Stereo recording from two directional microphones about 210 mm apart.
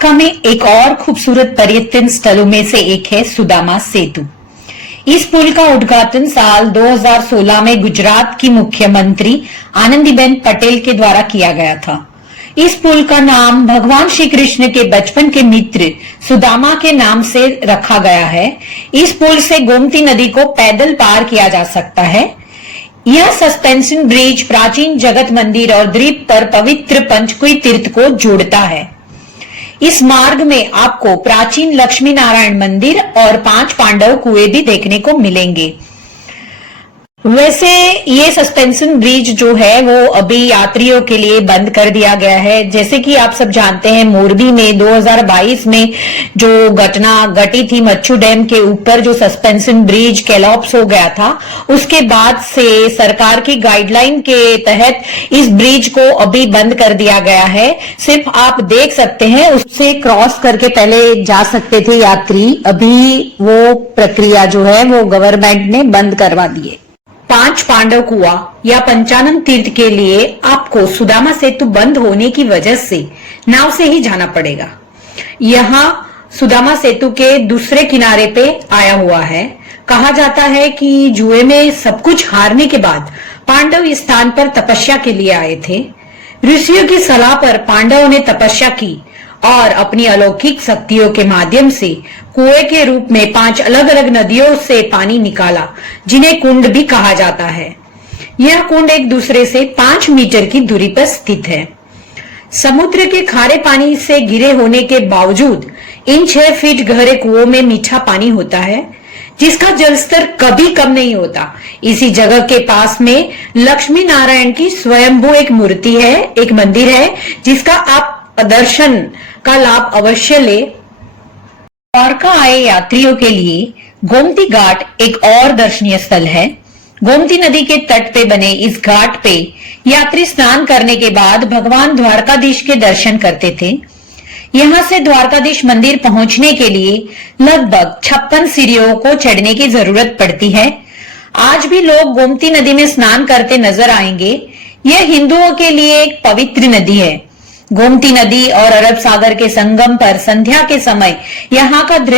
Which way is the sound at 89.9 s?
45° left (ahead or behind).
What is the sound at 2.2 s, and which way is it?
A woman's voice, 35° left (ahead or behind).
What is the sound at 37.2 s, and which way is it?
Speech, 30° left (ahead or behind).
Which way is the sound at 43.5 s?
35° left (ahead or behind).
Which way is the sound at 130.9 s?
45° left (ahead or behind).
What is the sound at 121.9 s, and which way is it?
Speech, 45° left (ahead or behind).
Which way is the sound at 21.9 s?
40° left (ahead or behind).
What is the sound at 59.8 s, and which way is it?
A woman's voice, 20° left (ahead or behind).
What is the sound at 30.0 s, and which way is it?
Speech, 35° left (ahead or behind).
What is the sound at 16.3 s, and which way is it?
A woman's voice, 35° left (ahead or behind).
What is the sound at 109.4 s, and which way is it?
Speech, 45° left (ahead or behind).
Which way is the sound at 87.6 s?
45° left (ahead or behind).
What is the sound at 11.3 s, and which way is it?
A woman's voice, 35° left (ahead or behind).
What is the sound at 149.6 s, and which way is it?
Speech, 40° left (ahead or behind).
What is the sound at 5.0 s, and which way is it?
A woman's voice, 35° left (ahead or behind).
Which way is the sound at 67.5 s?
45° left (ahead or behind).